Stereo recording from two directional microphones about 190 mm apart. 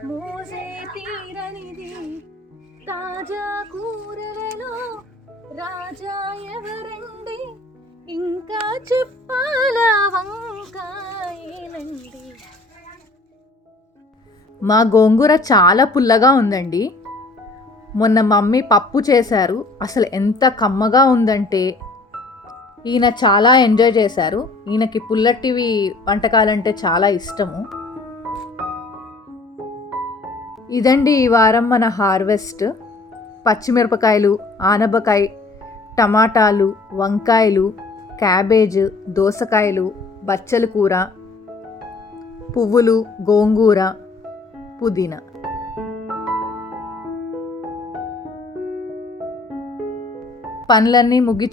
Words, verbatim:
మోజే తీరనిది తాజా కూరలలో రాజా ఎవరండి, ఇంకా చెప్పాల వంకాయలండి. మా గోంగూర చాలా పుల్లగా ఉందండి. మొన్న మమ్మీ పప్పు చేశారు, అసలు ఎంత కమ్మగా ఉందంటే ఈయన చాలా ఎంజాయ్ చేశారు. ఈయనకి పుల్లటివి వంటకాలంటే చాలా ఇష్టము. ఇదండి ఈ వారం మన హార్వెస్ట్. పచ్చిమిరపకాయలు, ఆనపకాయ, టమాటాలు, వంకాయలు, క్యాబేజ్, దోసకాయలు, బచ్చల కూర, పువ్వులు, గోంగూర, పుదీనా. పనులన్నీ ముగి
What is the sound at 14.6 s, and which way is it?
Speech, 20° left (ahead or behind).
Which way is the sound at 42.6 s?
15° left (ahead or behind).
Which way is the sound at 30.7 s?
20° left (ahead or behind).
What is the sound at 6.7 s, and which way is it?
Music, 25° right (ahead or behind).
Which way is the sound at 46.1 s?
Centre (ahead or behind).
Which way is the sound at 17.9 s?
20° left (ahead or behind).